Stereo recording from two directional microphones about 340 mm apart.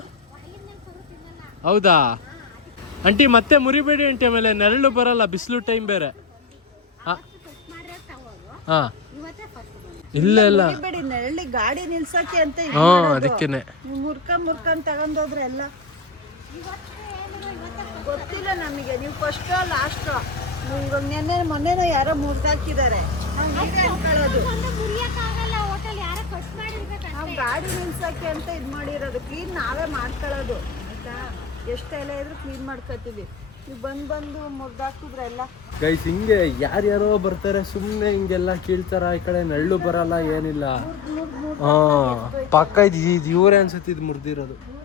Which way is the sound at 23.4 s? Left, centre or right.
Right.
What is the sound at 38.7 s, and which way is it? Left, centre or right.
Speech, centre.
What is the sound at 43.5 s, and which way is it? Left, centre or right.
Speech, left.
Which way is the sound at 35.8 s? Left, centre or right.
Centre.